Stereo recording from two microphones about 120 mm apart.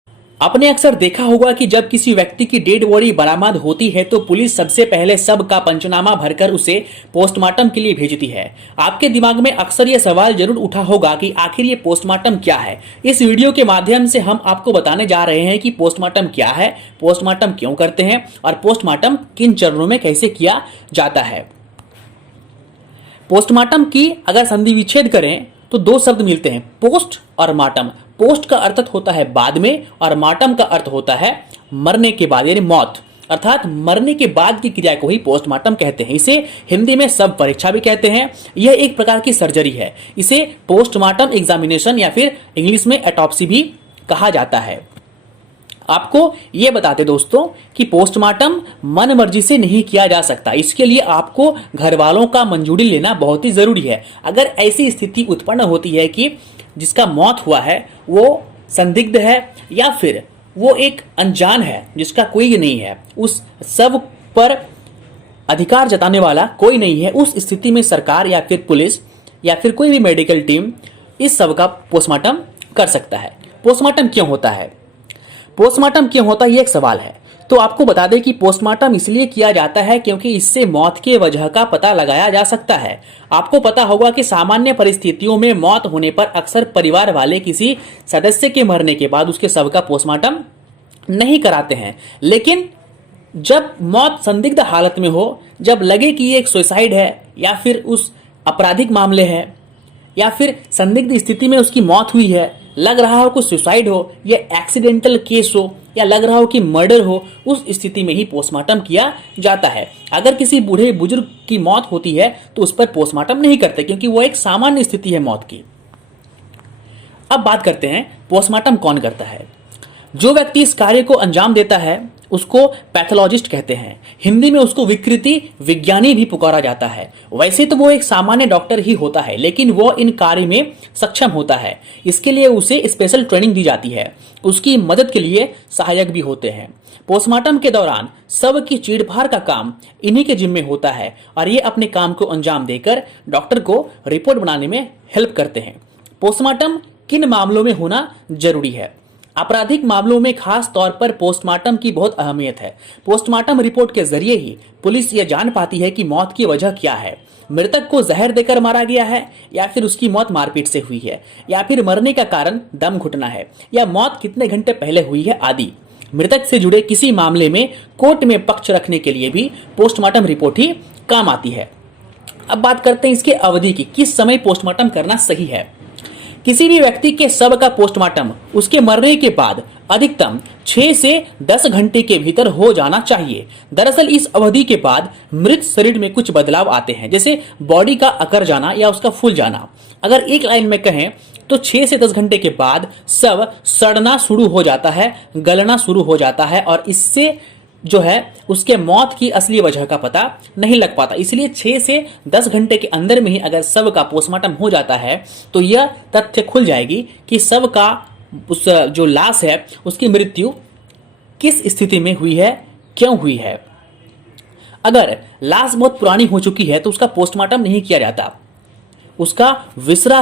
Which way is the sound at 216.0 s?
45° right (ahead or behind).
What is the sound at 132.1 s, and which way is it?
Speech, 50° right (ahead or behind).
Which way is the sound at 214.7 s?
45° right (ahead or behind).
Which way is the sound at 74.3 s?
40° right (ahead or behind).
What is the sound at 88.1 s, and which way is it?
Speech, 55° right (ahead or behind).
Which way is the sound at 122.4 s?
40° right (ahead or behind).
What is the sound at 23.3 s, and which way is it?
Speech, 45° right (ahead or behind).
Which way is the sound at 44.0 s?
55° right (ahead or behind).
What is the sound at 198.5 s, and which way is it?
Speech, 50° right (ahead or behind).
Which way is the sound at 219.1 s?
45° right (ahead or behind).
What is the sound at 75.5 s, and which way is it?
Speech, 35° right (ahead or behind).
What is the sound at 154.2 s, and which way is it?
Speech, 45° right (ahead or behind).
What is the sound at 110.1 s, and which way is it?
Speech, 55° right (ahead or behind).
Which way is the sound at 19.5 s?
45° right (ahead or behind).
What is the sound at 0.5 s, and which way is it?
Speech, 50° right (ahead or behind).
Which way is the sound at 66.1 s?
50° right (ahead or behind).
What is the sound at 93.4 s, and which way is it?
Speech, 45° right (ahead or behind).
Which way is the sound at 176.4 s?
45° right (ahead or behind).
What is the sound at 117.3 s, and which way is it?
Speech, 60° right (ahead or behind).